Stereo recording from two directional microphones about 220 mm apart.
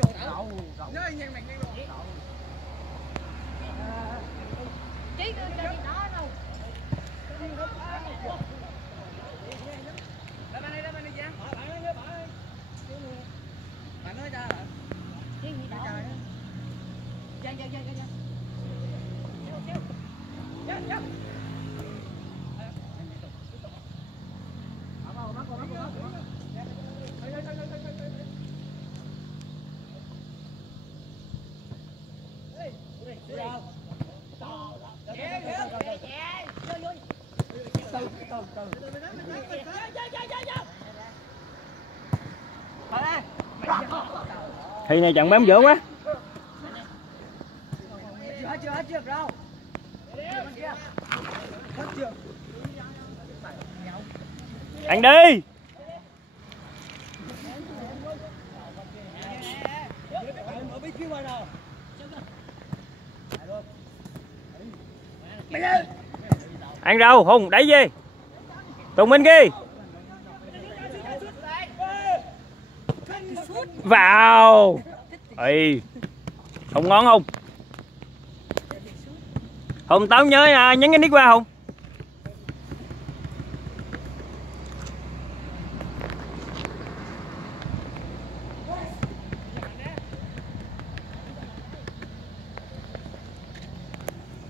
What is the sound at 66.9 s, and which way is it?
Speech, 5° right (ahead or behind).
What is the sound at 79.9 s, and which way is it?
Speech, centre (ahead or behind).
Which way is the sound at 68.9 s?
5° right (ahead or behind).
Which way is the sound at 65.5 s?
Centre (ahead or behind).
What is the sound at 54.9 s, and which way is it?
A man's voice, 5° right (ahead or behind).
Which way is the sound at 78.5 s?
15° right (ahead or behind).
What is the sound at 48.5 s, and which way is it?
Speech, 40° right (ahead or behind).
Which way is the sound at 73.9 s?
Centre (ahead or behind).